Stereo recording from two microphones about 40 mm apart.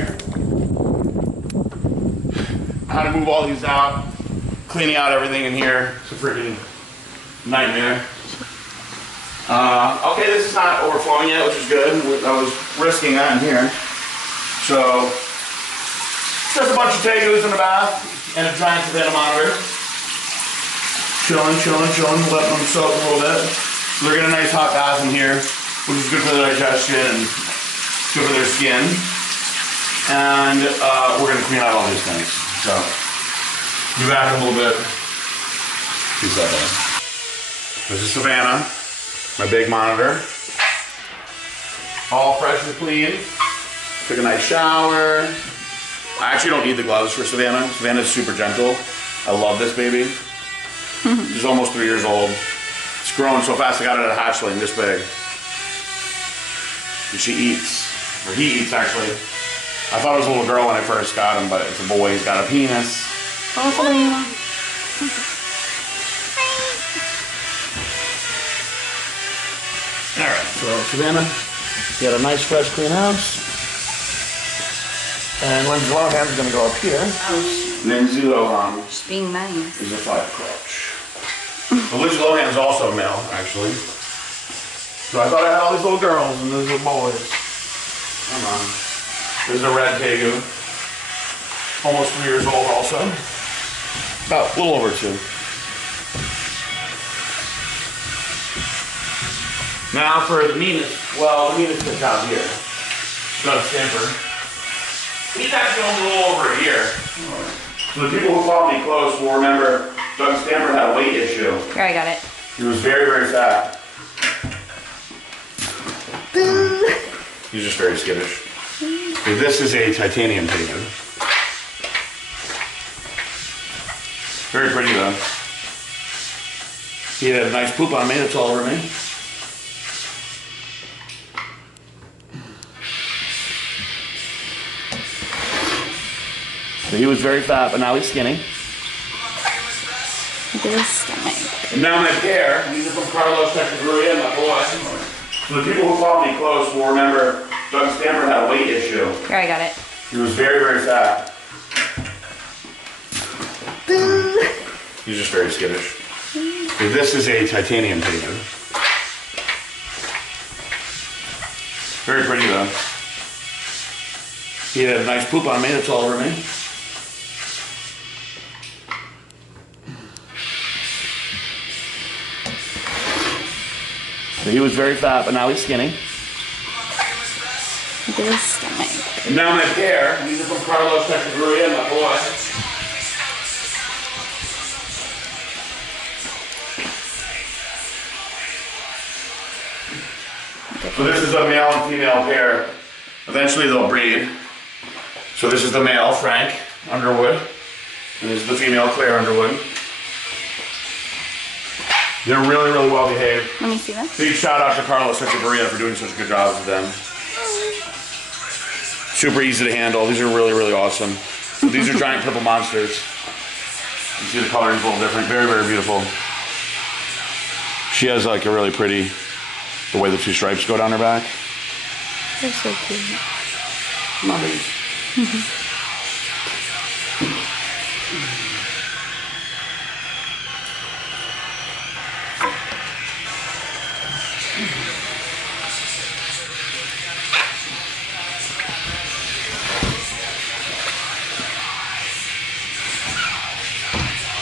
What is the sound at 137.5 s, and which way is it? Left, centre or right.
Speech, centre.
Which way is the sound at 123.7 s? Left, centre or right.
Centre.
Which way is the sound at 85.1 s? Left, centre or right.
Centre.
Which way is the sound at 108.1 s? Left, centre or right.
Centre.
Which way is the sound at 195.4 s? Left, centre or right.
Centre.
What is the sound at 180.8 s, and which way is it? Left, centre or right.
A man's voice, centre.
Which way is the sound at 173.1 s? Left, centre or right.
Centre.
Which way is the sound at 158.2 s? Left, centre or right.
Centre.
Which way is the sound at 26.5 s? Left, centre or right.
Centre.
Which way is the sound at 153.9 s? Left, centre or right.
Centre.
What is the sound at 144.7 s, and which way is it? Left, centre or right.
Music, centre.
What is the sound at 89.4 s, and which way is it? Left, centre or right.
Speech, centre.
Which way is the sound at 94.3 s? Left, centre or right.
Centre.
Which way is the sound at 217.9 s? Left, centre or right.
Centre.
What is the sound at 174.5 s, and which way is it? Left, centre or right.
Speech, right.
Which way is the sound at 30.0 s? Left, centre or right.
Centre.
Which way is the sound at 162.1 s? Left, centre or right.
Centre.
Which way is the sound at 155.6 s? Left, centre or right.
Centre.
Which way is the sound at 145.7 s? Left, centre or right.
Centre.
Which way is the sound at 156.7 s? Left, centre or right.
Centre.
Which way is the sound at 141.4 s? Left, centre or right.
Centre.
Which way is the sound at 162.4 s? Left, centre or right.
Centre.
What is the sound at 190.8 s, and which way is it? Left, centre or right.
A man's voice, centre.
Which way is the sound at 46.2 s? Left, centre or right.
Centre.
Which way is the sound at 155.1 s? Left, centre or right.
Centre.